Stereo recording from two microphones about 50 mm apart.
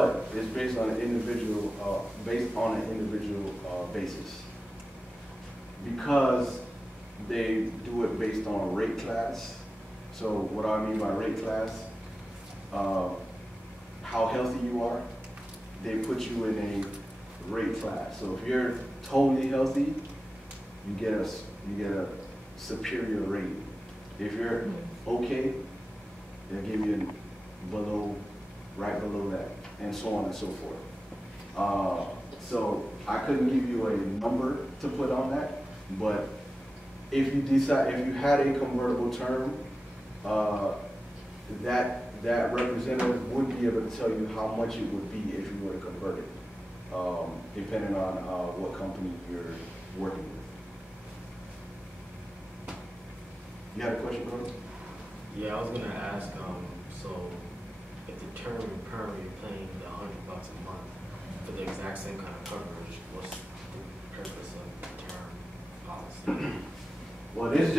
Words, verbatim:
It's based on an individual, uh, based on an individual uh, basis. Because they do it based on rate class. So what I mean by rate class, uh, how healthy you are, they put you in a rate class. So if you're totally healthy, you get a you get a superior rate. If you're okay, they'll give you below, right below that, and so on and so forth. Uh, so I couldn't give you a number to put on that, but if you decide, if you had a convertible term, uh, that that representative would be able to tell you how much it would be if you were to convert it, um, depending on uh, what company you're working with. You had a question, Gordon? Yeah, I was going to ask, um, so if the term and perm, you're paying the hundred bucks a month for the exact same kind of coverage, what's the purpose of the term policy? Well, this is just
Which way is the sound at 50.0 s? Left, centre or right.
Right.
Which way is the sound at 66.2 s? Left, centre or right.
Centre.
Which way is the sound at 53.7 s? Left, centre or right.
Centre.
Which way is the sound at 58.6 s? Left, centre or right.
Centre.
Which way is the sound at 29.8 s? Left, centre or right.
Centre.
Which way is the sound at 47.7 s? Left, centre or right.
Centre.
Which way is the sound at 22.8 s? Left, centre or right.
Centre.